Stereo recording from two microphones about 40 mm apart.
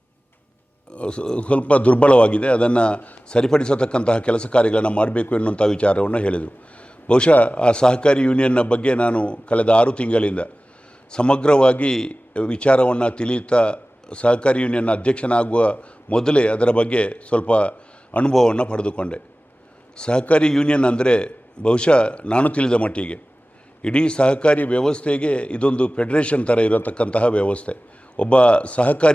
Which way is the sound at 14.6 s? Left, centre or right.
Left.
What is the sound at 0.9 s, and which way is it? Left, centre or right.
A man's voice, left.